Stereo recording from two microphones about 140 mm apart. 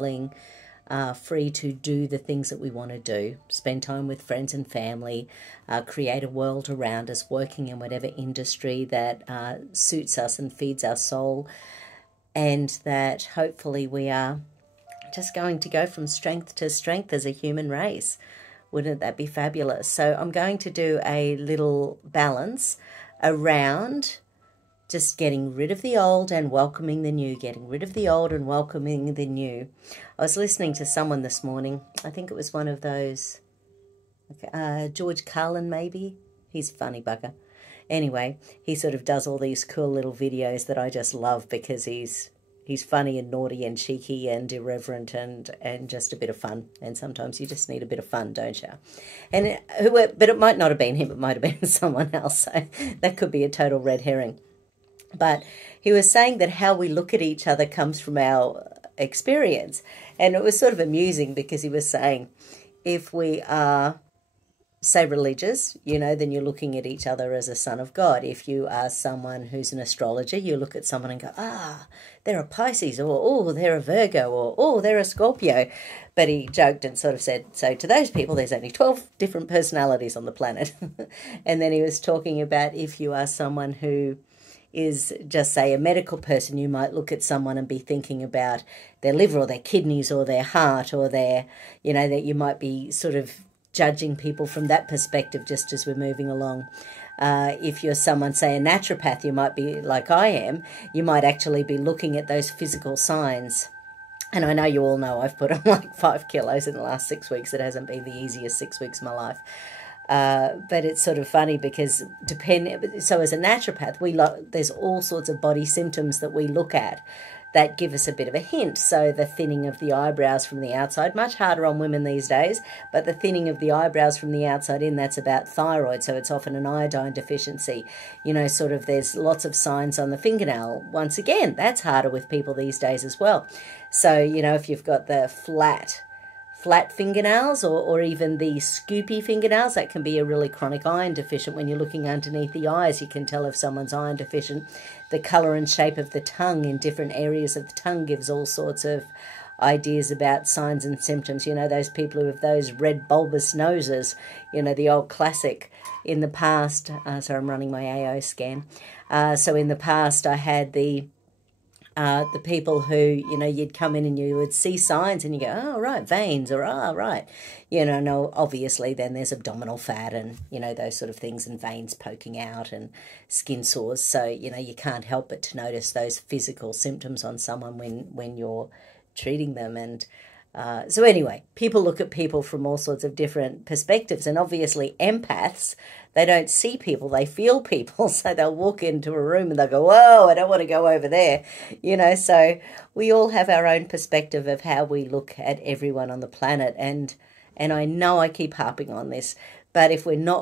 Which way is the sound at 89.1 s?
15° left (ahead or behind).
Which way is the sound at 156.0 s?
15° left (ahead or behind).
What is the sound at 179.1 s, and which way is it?
Speech, 10° left (ahead or behind).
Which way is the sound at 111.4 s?
10° left (ahead or behind).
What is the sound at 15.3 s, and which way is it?
Speech, 10° left (ahead or behind).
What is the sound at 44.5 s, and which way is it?
Speech, 15° left (ahead or behind).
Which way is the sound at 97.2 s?
15° left (ahead or behind).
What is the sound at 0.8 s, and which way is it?
Speech, 20° left (ahead or behind).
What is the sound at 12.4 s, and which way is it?
Speech, 20° left (ahead or behind).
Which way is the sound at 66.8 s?
20° left (ahead or behind).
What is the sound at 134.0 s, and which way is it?
Speech, 15° left (ahead or behind).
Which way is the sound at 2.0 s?
15° left (ahead or behind).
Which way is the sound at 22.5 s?
15° left (ahead or behind).